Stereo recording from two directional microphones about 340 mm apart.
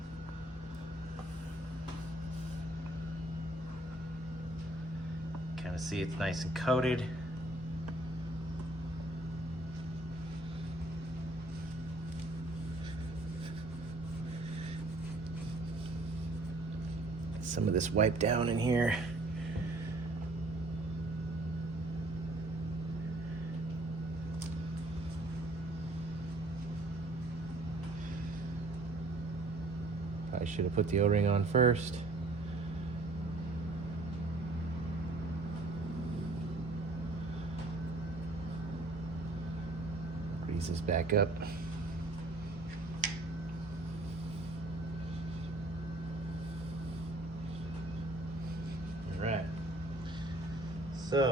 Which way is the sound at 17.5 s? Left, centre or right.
Right.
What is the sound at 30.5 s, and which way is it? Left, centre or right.
Speech, right.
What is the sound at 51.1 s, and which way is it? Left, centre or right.
Speech, centre.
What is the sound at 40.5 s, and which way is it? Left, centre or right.
Speech, centre.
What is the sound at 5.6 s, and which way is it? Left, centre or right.
Speech, centre.